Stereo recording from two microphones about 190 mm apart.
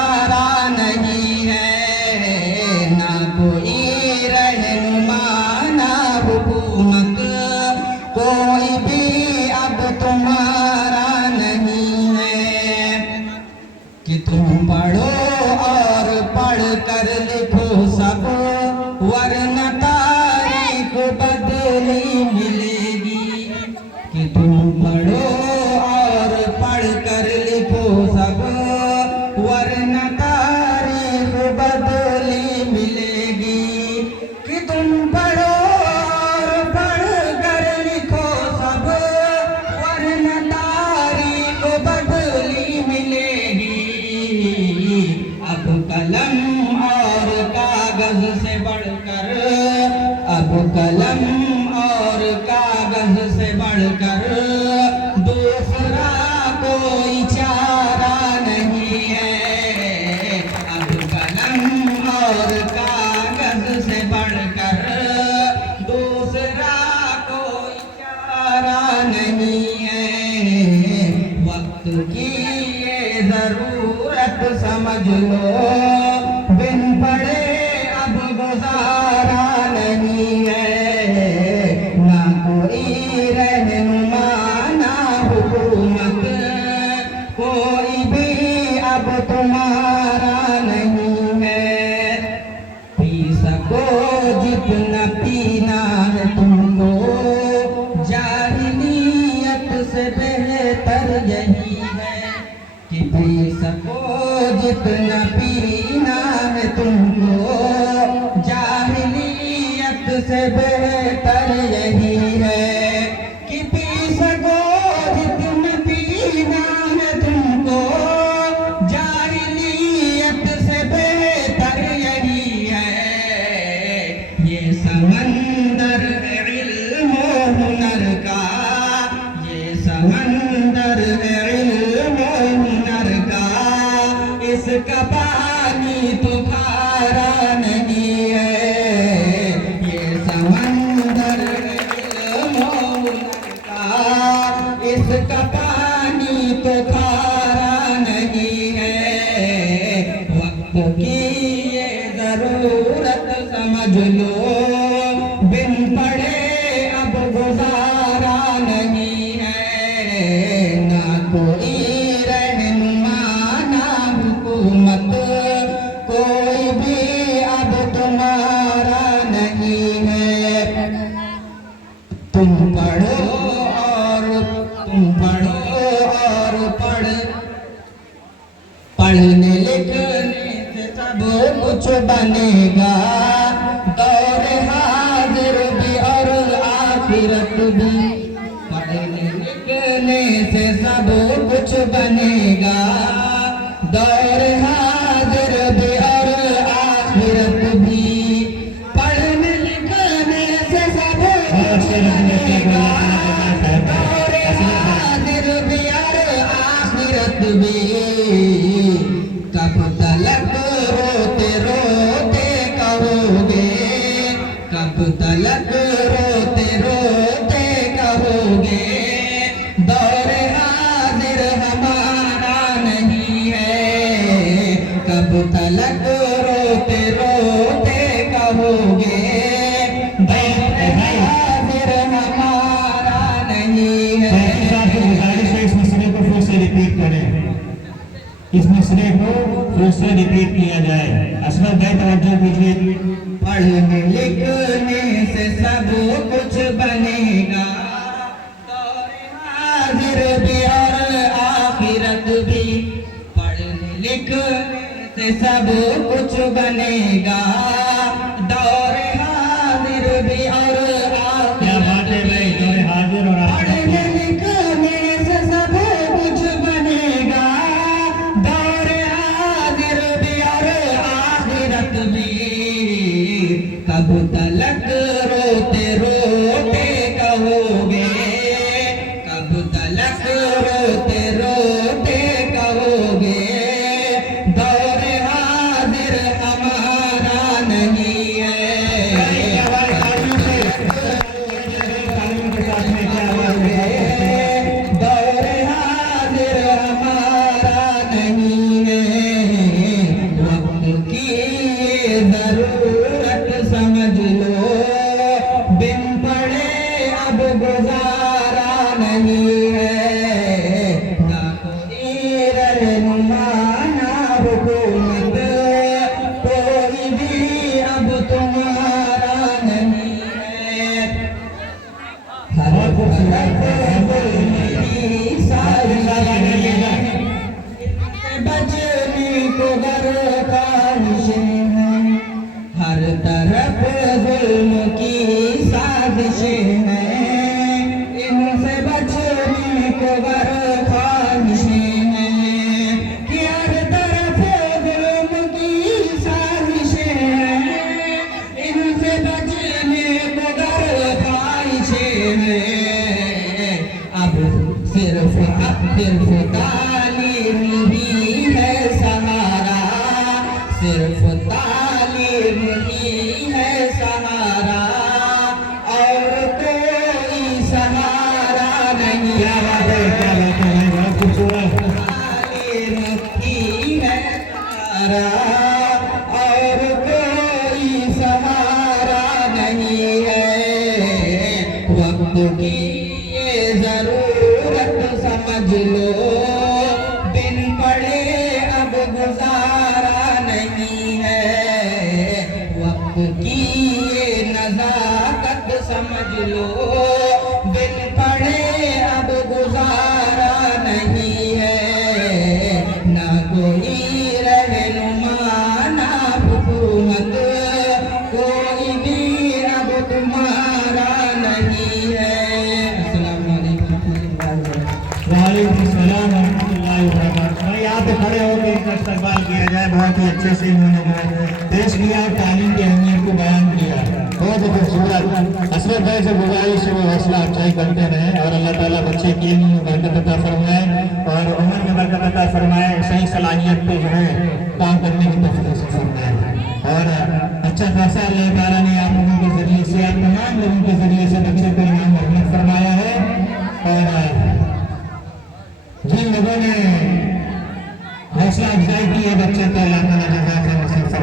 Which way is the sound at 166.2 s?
25° left (ahead or behind).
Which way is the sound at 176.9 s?
20° left (ahead or behind).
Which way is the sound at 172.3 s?
20° left (ahead or behind).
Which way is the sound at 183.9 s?
25° left (ahead or behind).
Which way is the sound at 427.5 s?
25° left (ahead or behind).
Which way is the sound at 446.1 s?
25° left (ahead or behind).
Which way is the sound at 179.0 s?
20° left (ahead or behind).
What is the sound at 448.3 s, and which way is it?
Speech, 30° left (ahead or behind).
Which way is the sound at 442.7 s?
25° left (ahead or behind).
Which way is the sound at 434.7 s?
25° left (ahead or behind).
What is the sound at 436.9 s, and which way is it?
A man's voice, 25° left (ahead or behind).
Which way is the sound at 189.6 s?
25° left (ahead or behind).